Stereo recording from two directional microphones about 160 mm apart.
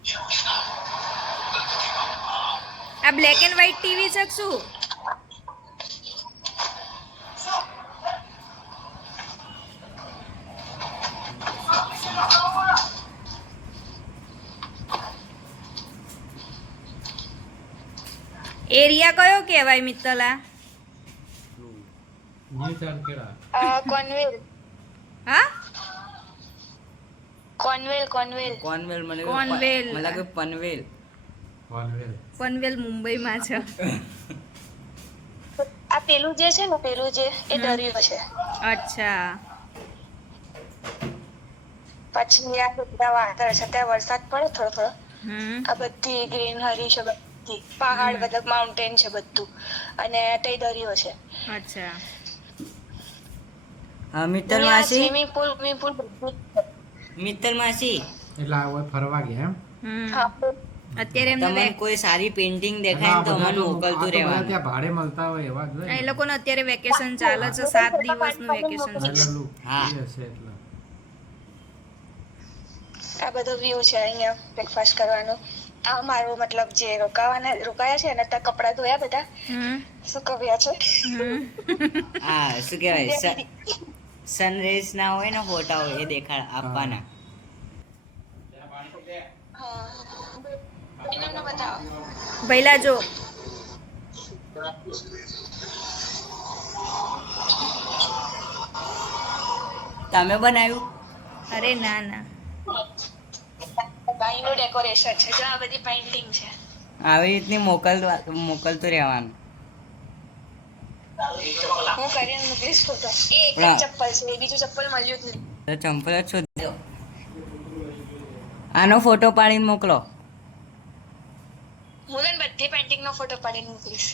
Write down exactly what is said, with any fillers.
આ black and white TV છે શું? એરિયા કયો કહેવાય મિત્તલા? કોનવેલ. હા કોનવેલ કોનવેલ કોનવેલ મને કોનવેલ મને લાગે પનવેલ. પનવેલ પનવેલ મુંબઈમાં છે. આ પેલું જે છે ને પેલું જે એ દરિયો છે. અચ્છા. પછી આ બધા વાદળ છે ત્યાં વરસાદ પડે થોડો થોડો. આ બધી ગ્રીનરી છે, બધી પહાડ બધા માઉન્ટેન છે બધું, અને તે દરિયો છે. અચ્છા. હા મિત્તલ માસી swimming pool swimming pool Mittal માસી એટલે આ ફરવા ગયા એમ? હા. અત્યારે તમને કોઈ સારી પેઇન્ટિંગ દેખાય તો મને મોકલતું રહેવાનું. ત્યાં ભાડે મળતા હોય એવા જ હોય. એ લોકોને અત્યારે વેકેશન ચાલે છે, સાત દિવસનું વેકેશન છે. હા એટલે આ બધો વ્યૂ છે અહીંયા બ્રેકફાસ્ટ કરવાનો. આ મારો મતલબ જે રોકાવાના રોકાયા છે ને ત્યાં કપડા ધોયા બધા સુકવ્યા છે. હા શું કહેવાય સનરાઈઝ ના હોય ને ફોટા હોય એ દેખાડ આપવાના. ભઈલા જો તમે બનાવ્યું? અરે ના ના બાઈનું ડેકોરેશન છે, જો આ બધી પેઇન્ટિંગ છે. આવી રીતની મોકલ મોકલતું રહેવાનું. હું કરીને મોકલીશ ફોટો. એ એક ચપ્પલ છે, બીજું ચપ્પલ મળ્યું જ નહીં. તો ચંપલ જ શોધી દો. આનો ફોટો પાડીને મોકલો. હું તને બધી પેઇન્ટિંગ નો ફોટો પાડીને મોકલીશ.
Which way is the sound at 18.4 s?
5° left (ahead or behind).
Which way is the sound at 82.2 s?
45° left (ahead or behind).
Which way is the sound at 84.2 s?
50° left (ahead or behind).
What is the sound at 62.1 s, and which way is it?
A man's voice, 45° left (ahead or behind).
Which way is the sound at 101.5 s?
10° right (ahead or behind).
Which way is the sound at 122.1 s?
10° left (ahead or behind).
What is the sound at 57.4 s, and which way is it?
A woman's voice, 50° left (ahead or behind).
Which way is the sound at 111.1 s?
10° left (ahead or behind).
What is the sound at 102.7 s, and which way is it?
A woman's voice, 10° left (ahead or behind).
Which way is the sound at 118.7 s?
90° left.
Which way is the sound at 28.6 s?
40° left (ahead or behind).